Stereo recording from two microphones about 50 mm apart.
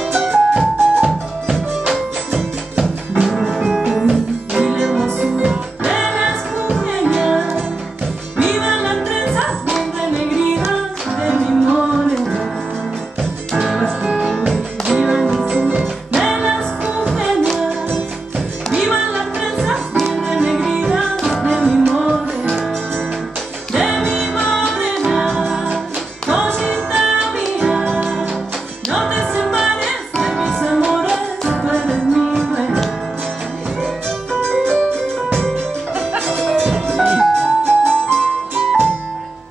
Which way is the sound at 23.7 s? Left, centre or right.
Centre.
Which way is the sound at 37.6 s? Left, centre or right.
Right.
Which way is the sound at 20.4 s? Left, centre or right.
Centre.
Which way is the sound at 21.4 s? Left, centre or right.
Centre.